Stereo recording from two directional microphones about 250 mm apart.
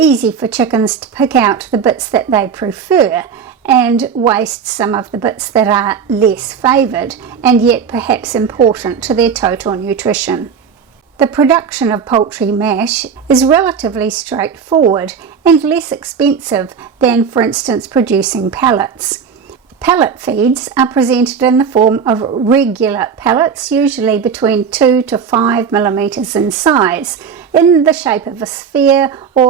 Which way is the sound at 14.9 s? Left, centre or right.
Centre.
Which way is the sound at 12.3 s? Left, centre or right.
Centre.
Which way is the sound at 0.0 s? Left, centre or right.
Centre.